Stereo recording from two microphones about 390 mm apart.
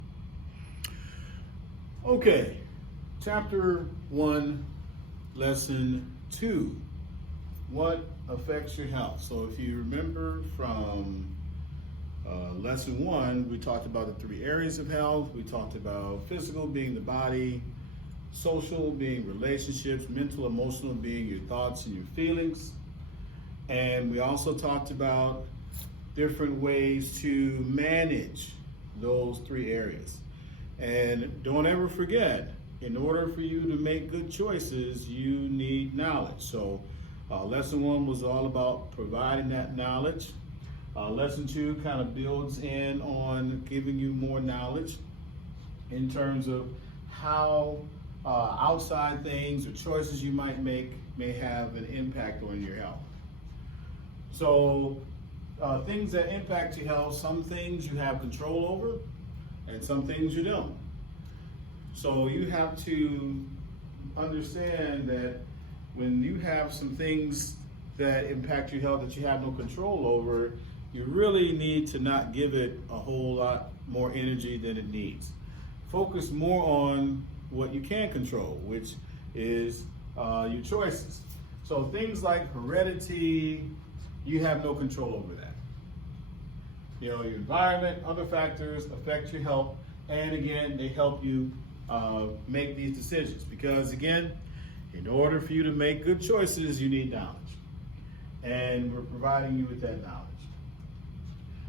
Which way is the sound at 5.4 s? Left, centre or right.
Centre.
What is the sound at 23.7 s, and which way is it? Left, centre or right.
A man's voice, centre.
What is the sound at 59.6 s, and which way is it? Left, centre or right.
A man's voice, centre.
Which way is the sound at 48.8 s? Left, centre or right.
Centre.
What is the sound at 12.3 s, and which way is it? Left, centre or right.
A man's voice, centre.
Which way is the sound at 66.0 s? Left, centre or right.
Right.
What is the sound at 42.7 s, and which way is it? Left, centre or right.
A man's voice, centre.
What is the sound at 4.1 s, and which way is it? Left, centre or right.
Mantra, centre.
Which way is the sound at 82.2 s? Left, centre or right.
Centre.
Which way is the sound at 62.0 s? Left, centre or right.
Centre.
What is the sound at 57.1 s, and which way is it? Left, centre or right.
A man's voice, centre.